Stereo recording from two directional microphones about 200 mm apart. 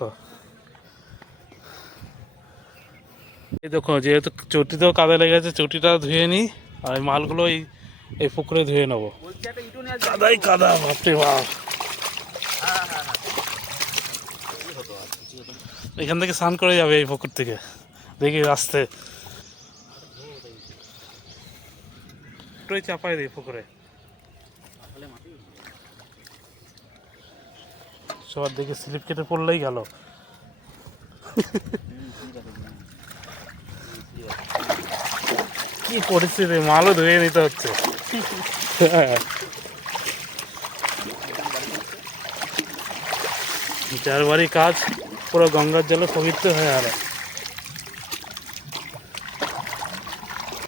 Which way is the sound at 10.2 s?
45° right (ahead or behind).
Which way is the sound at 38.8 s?
25° right (ahead or behind).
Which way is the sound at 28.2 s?
25° right (ahead or behind).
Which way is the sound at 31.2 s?
15° right (ahead or behind).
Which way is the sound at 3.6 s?
5° right (ahead or behind).